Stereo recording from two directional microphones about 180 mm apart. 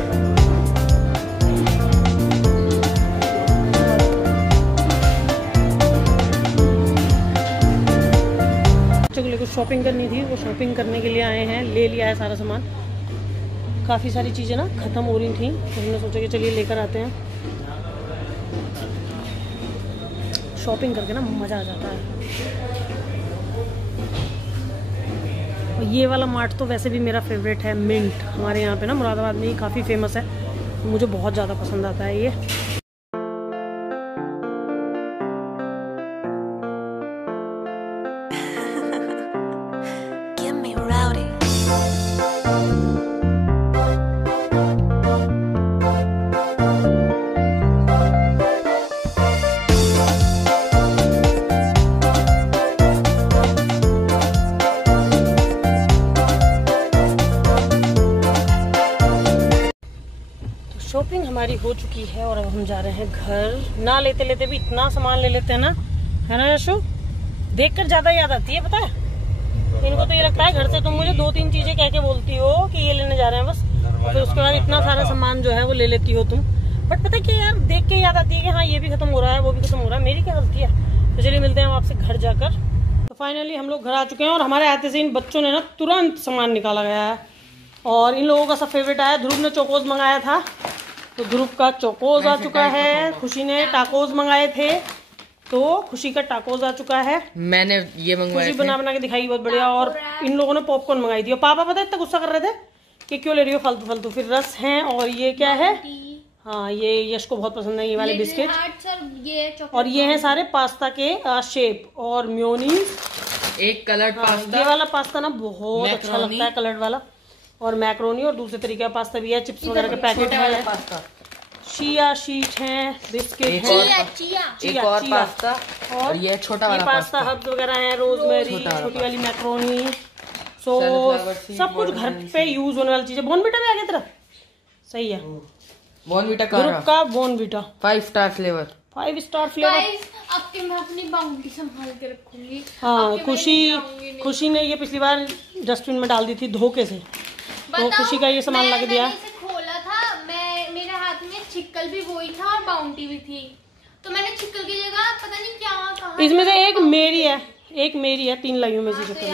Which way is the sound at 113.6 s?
55° right (ahead or behind).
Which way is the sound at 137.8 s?
20° left (ahead or behind).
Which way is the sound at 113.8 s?
55° right (ahead or behind).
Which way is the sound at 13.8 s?
Centre (ahead or behind).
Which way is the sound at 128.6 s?
20° left (ahead or behind).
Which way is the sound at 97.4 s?
60° right (ahead or behind).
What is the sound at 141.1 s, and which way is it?
A woman's voice, 25° left (ahead or behind).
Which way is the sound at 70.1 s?
10° right (ahead or behind).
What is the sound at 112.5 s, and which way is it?
Speech, 20° right (ahead or behind).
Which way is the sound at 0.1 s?
Centre (ahead or behind).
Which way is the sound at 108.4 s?
45° left (ahead or behind).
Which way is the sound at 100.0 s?
10° left (ahead or behind).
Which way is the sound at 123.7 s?
60° right (ahead or behind).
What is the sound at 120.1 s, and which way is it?
Speech, 35° left (ahead or behind).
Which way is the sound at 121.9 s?
5° left (ahead or behind).